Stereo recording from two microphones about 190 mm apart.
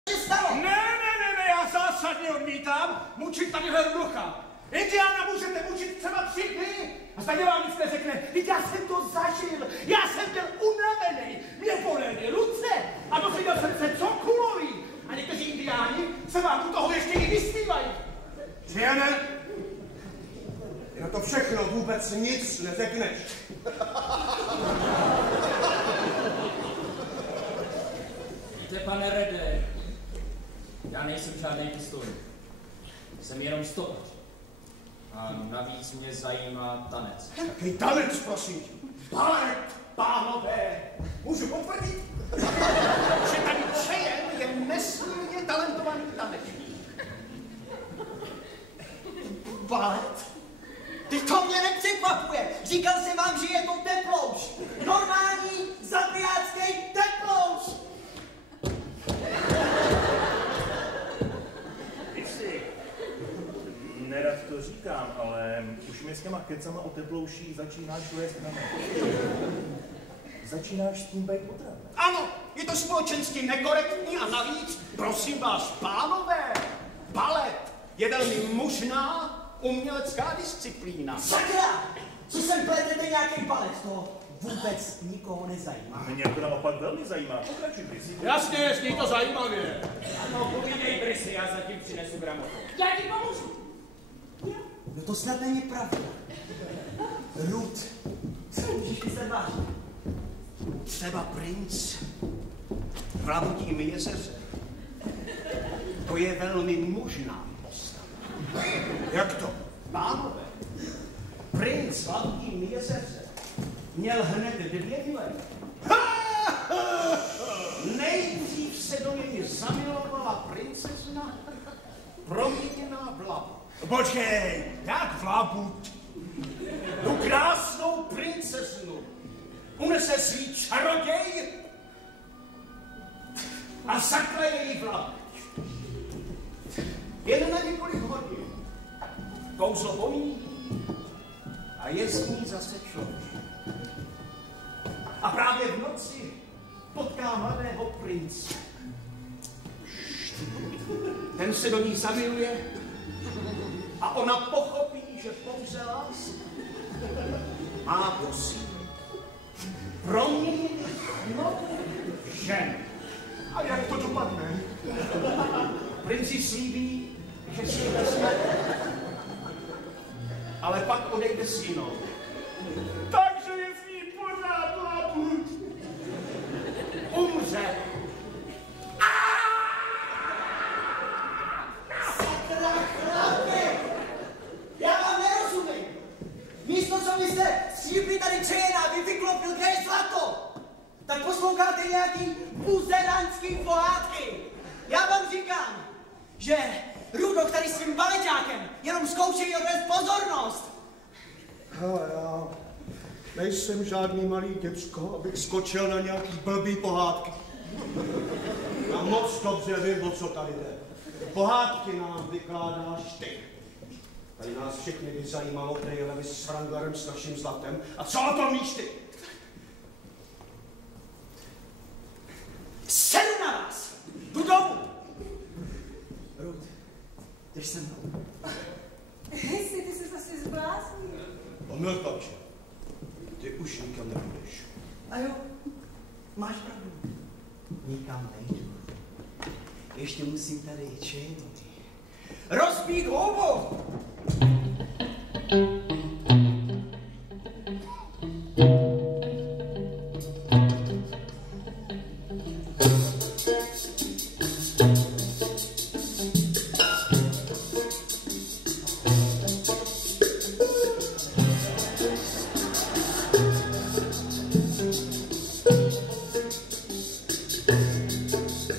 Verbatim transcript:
Co se stalo? Ne, ne, ne, ne, já zásadně odmítám mučit tadyhle Rudolcha. Indiána můžete mučit třeba tři dny a stejně vám nic neřekne. Víte, já jsem to zažil, já jsem byl unavený, mě bolely ruce a dozvěděl jsem se, co kuloví. A někteří indiáni se vám u toho ještě i vysmívají. Žijeme? Na to všechno vůbec nic neřekneš. Víte, pane Rede, já nejsem žádný pistolník. Jsem jenom stopař. A navíc mě zajímá tanec. Jaký tanec, prosím? Balet, pánové! Můžu potvrdit, že tady Cheyenne je nesmírně talentovaný tanečník. Balet? Ty to mě nepřekvapuje. Říkal jsem vám, že je to teplouš. Normální zabijácký teplouš. Ty si, nerad to říkám, ale už mi s těma kecama o teplouších začínáš vést na mě. Začínáš s tím být otravný. Ano, je to společensky nekorektní a navíc, prosím vás, pánové, balet je velmi mužná umělecká disciplína. Sakra! Co sem pletete nějaký balet? To vůbec nikoho nezajímá. Mě to naopak velmi zajímá. Pokračuj, Brisi. Jasně, zní to zajímavě. Ano, povídej, Brisi, já zatím přinesu gramotu. Já ti pomůžu. No to snad není pravda. Ruth, co můžeš myslet vážně? Třeba princ v Labutím jezeře. To je velmi mužná postava. Jak to? Pánové, princ v Labutím jezeře měl hned dvě milenky. Nejdřív se do něj zamilovala princezna, proměněná v labut. Počkej, jak v labut? Tu krásnou princeznu unese svý čaroděj a zakleje jí v labut. Jen na několik hodin kouzlo pomíní a je z ní zase člověk. A právě v noci potká mladého prince. Ten se do ní zamiluje a ona pochopí, že pouze láska má posílit proměnit novou ženu. A jak to dopadne? Princi slíbí, že si ji vezme, ale pak odejde s jinou. Takže je s ní pořád labut. Umře. Sakra chlapě! Já vám nerozumím. Místo, co byste střípli tady Cheyenne, vy vyklopil, kde je zlato, tak posloucháte nějaký buzerantský pohádky. Já vám říkám, že Rudolf tady s tím baleťákem jenom zkoušejí odvést pozornost. Hele, já nejsem žádný malý děcko, abych skočil na nějaký blbý pohádky. Já moc dobře vím, o co tady jde. Pohádky nám vykládáš ty. Tady nás všechny by zajímalo trailery s Wranglerem s naším zlatem. A co o tom víš ty? Sedu na vás! Jdu domů! Ruth, jdeš se mnou. Hej, ty se zase zbláznil. Omylkače, ty už nikam nebudeš. A jo, máš pravdu. Nikam nejdu. Ještě musím tady Cheyenne rozbít houbu!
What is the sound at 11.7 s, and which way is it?
Crowd, 5° right (ahead or behind).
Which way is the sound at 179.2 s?
5° right (ahead or behind).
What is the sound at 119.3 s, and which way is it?
A man's voice, 10° right (ahead or behind).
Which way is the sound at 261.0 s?
25° right (ahead or behind).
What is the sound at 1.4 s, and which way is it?
A man's voice, 5° right (ahead or behind).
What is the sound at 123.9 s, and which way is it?
A man's voice, centre (ahead or behind).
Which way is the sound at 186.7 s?
25° right (ahead or behind).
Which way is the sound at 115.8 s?
Centre (ahead or behind).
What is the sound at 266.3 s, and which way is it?
Music, 25° right (ahead or behind).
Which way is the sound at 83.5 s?
20° right (ahead or behind).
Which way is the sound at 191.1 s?
15° right (ahead or behind).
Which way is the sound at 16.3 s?
Centre (ahead or behind).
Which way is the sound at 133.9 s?
10° right (ahead or behind).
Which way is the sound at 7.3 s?
10° right (ahead or behind).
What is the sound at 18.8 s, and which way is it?
A woman's voice, 15° right (ahead or behind).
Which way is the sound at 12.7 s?
5° right (ahead or behind).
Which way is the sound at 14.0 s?
10° right (ahead or behind).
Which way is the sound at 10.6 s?
5° right (ahead or behind).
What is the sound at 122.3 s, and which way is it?
A man's voice, 15° right (ahead or behind).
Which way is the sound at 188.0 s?
15° right (ahead or behind).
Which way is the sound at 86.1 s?
15° right (ahead or behind).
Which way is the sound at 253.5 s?
25° left (ahead or behind).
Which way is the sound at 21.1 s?
15° right (ahead or behind).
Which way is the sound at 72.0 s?
Centre (ahead or behind).